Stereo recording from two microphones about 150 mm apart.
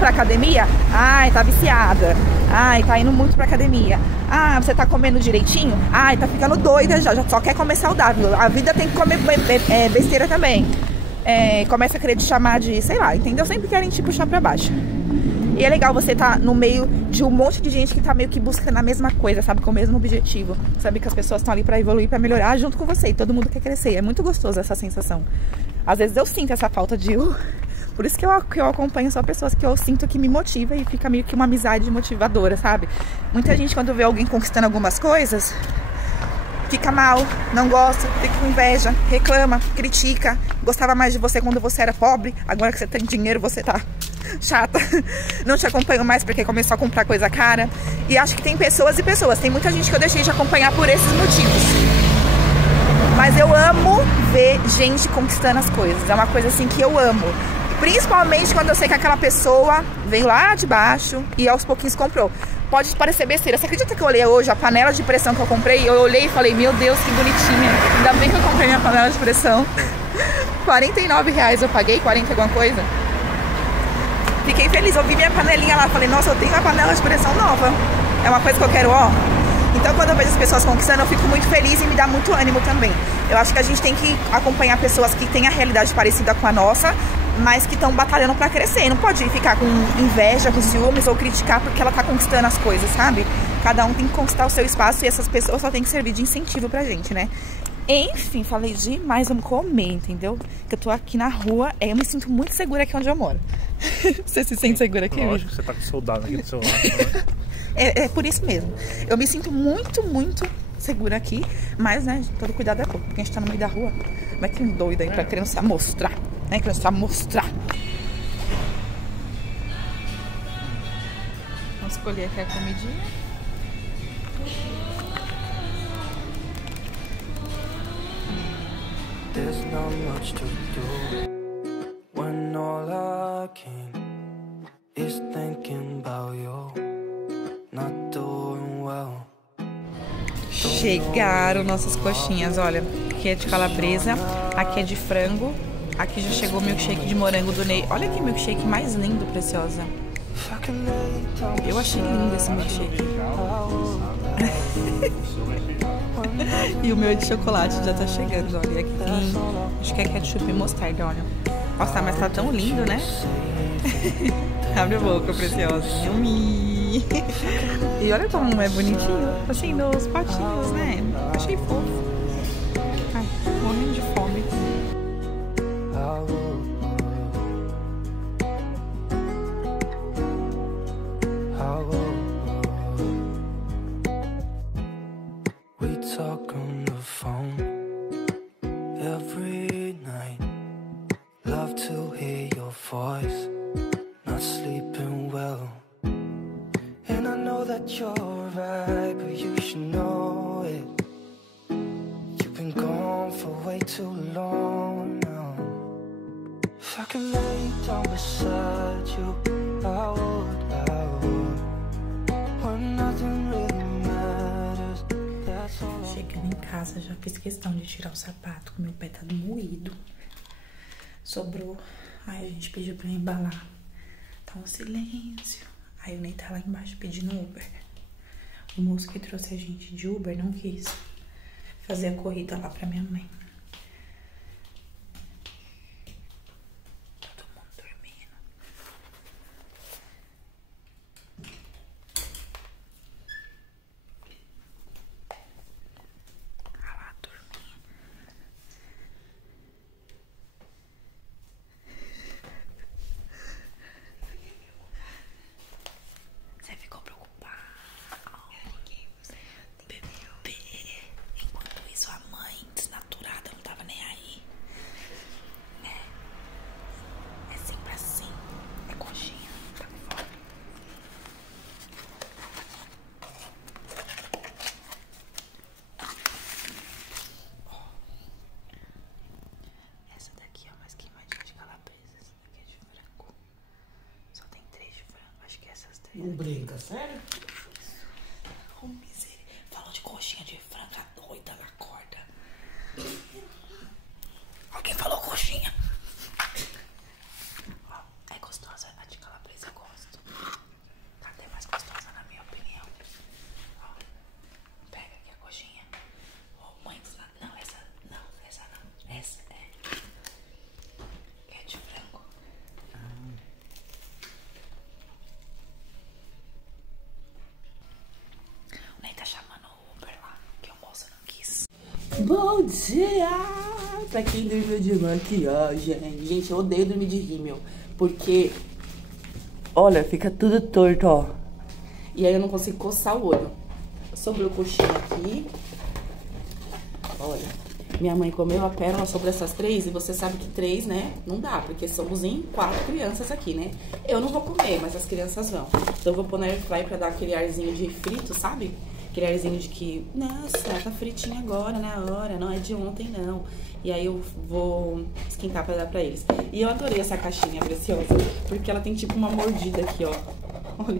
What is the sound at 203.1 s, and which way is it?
Music, centre (ahead or behind).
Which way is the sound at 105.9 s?
20° left (ahead or behind).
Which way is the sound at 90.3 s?
20° right (ahead or behind).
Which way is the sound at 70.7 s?
20° right (ahead or behind).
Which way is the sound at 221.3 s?
Centre (ahead or behind).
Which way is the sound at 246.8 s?
10° right (ahead or behind).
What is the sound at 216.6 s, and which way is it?
A woman's voice, 10° right (ahead or behind).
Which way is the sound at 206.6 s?
Centre (ahead or behind).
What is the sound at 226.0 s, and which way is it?
Speech, 15° right (ahead or behind).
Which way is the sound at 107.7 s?
20° right (ahead or behind).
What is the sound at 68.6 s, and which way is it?
Speech, 15° right (ahead or behind).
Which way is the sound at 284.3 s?
20° left (ahead or behind).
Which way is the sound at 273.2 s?
15° right (ahead or behind).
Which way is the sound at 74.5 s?
15° right (ahead or behind).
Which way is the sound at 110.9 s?
20° right (ahead or behind).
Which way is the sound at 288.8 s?
35° left (ahead or behind).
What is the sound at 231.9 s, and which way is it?
Speech, 15° right (ahead or behind).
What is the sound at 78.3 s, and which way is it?
Speech, 10° right (ahead or behind).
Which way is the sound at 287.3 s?
5° right (ahead or behind).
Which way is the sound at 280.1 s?
25° left (ahead or behind).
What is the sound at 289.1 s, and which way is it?
Whispering, 40° left (ahead or behind).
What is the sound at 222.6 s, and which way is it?
A woman's voice, 15° right (ahead or behind).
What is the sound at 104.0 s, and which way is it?
Speech, 40° right (ahead or behind).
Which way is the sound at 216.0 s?
15° right (ahead or behind).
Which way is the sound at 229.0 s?
10° right (ahead or behind).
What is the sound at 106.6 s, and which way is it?
Speech, 35° right (ahead or behind).